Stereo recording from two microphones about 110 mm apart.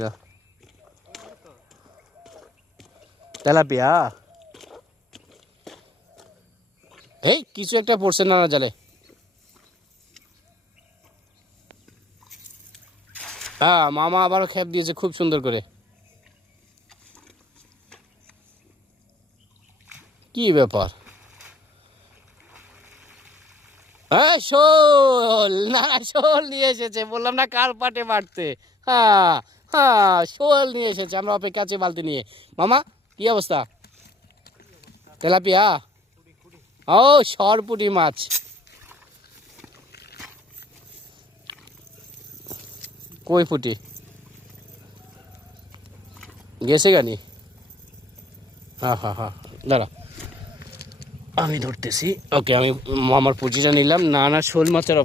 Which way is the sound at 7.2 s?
45° right (ahead or behind).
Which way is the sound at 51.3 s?
40° right (ahead or behind).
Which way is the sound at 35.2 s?
50° right (ahead or behind).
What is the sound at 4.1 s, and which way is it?
Walk, centre (ahead or behind).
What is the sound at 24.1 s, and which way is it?
Speech, 45° right (ahead or behind).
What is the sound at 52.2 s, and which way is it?
Speech, 55° right (ahead or behind).